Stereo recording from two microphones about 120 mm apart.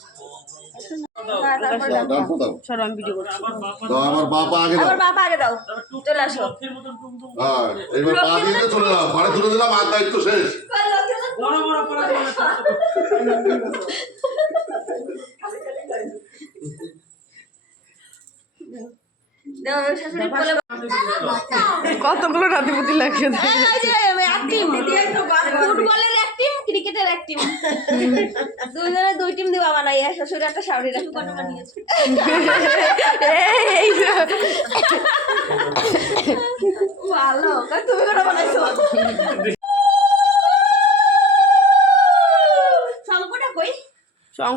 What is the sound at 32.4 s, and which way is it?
Speech, centre (ahead or behind).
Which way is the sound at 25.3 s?
80° left.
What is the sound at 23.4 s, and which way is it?
A child's voice, 30° left (ahead or behind).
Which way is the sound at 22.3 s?
10° right (ahead or behind).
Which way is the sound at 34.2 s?
30° left (ahead or behind).